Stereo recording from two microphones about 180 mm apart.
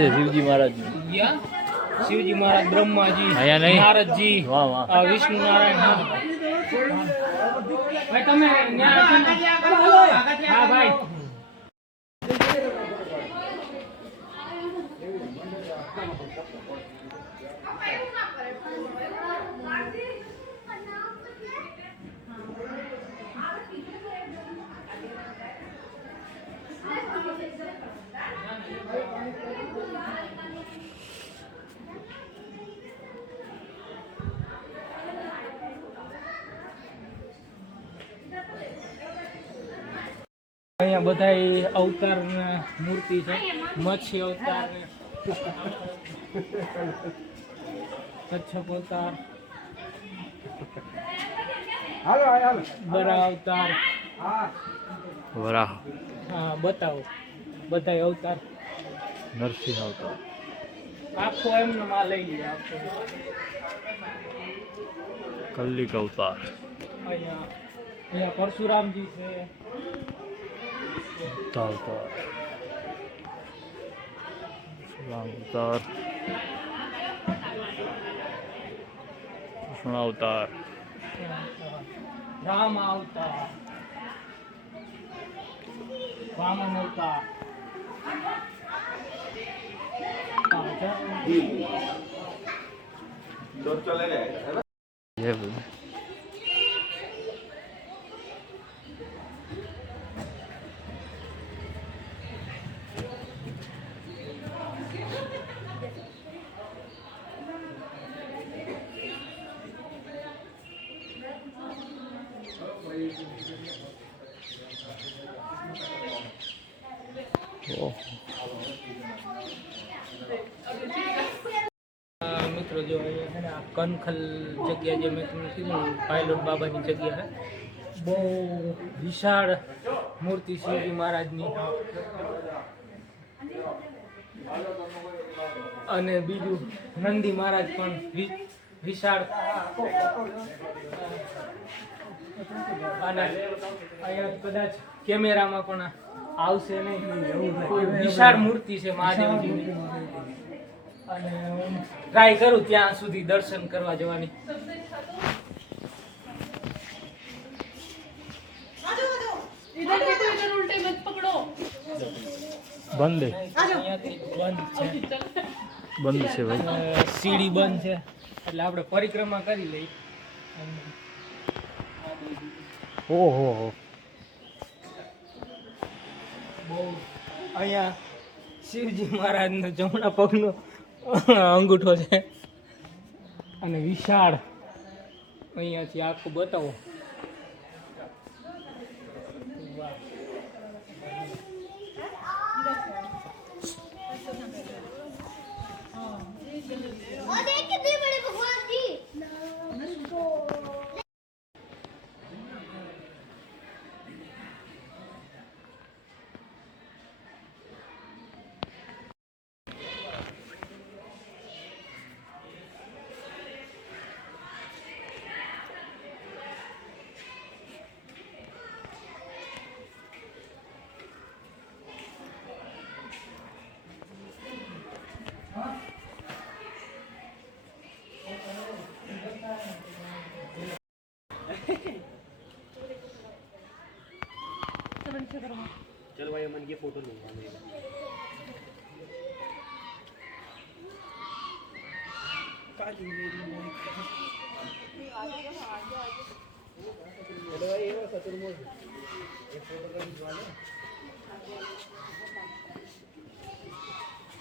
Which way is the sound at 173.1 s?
10° right (ahead or behind).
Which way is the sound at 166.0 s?
Centre (ahead or behind).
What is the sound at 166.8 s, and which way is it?
Speech, 45° right (ahead or behind).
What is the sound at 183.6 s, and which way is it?
Speech, 40° left (ahead or behind).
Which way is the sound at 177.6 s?
20° right (ahead or behind).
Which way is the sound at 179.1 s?
5° left (ahead or behind).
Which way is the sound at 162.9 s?
5° right (ahead or behind).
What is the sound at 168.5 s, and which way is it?
Speech, 70° right (ahead or behind).